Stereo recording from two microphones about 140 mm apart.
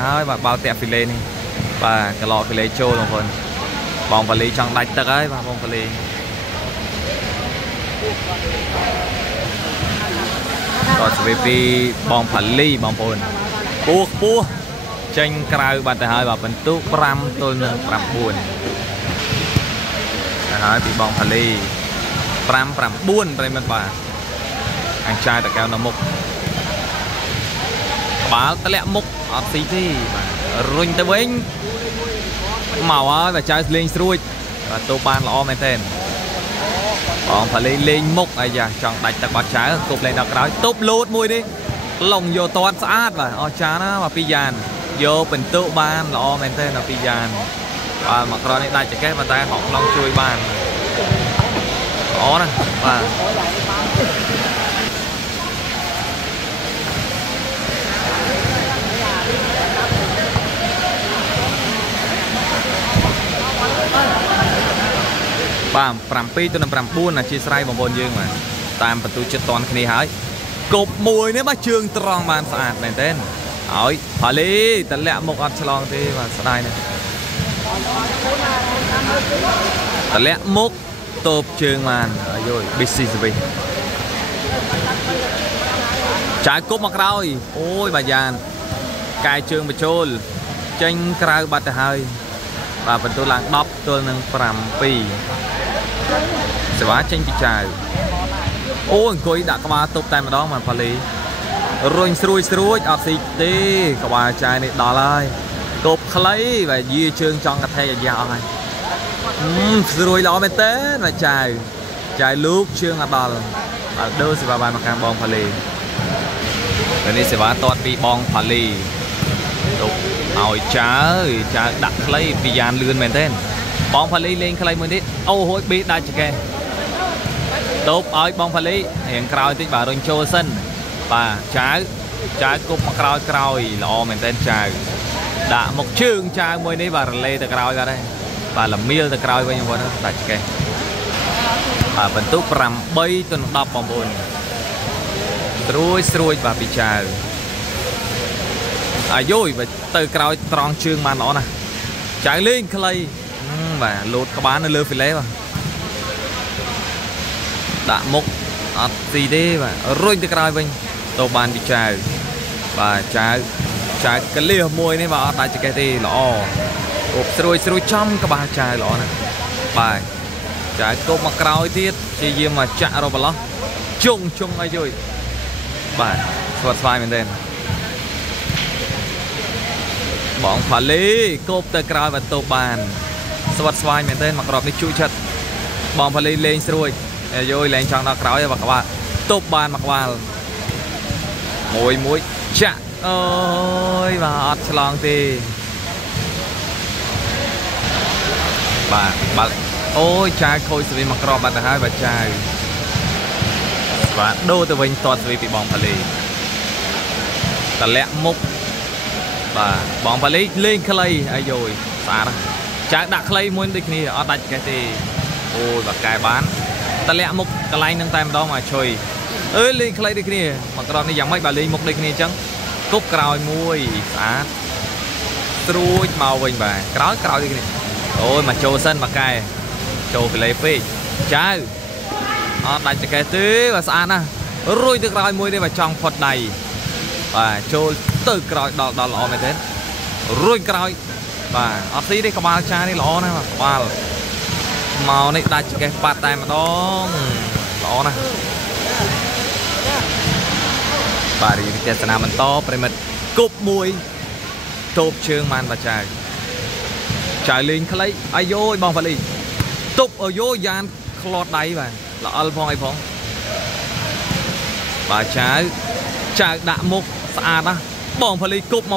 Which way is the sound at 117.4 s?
5° right (ahead or behind).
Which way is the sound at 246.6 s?
5° right (ahead or behind).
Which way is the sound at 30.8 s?
5° left (ahead or behind).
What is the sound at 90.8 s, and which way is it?
Speech, 10° left (ahead or behind).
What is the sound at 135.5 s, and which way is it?
Speech, 5° left (ahead or behind).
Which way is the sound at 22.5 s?
10° left (ahead or behind).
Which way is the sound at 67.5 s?
5° left (ahead or behind).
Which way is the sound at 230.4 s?
5° left (ahead or behind).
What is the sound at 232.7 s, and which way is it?
Speech, 5° left (ahead or behind).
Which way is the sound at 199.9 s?
5° left (ahead or behind).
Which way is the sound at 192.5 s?
10° left (ahead or behind).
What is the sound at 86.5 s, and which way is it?
Speech, 5° left (ahead or behind).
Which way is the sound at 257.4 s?
5° left (ahead or behind).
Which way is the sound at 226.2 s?
5° left (ahead or behind).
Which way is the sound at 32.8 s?
10° left (ahead or behind).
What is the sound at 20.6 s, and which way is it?
Speech, 10° left (ahead or behind).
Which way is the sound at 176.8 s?
10° left (ahead or behind).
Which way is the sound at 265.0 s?
5° left (ahead or behind).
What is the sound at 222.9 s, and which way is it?
Speech, 5° left (ahead or behind).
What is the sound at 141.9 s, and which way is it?
Speech, 15° left (ahead or behind).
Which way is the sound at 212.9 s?
5° left (ahead or behind).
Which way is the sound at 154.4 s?
10° left (ahead or behind).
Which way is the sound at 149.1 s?
5° left (ahead or behind).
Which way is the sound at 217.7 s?
5° left (ahead or behind).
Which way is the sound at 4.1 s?
15° left (ahead or behind).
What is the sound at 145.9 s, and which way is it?
Speech, 5° left (ahead or behind).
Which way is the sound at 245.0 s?
Centre (ahead or behind).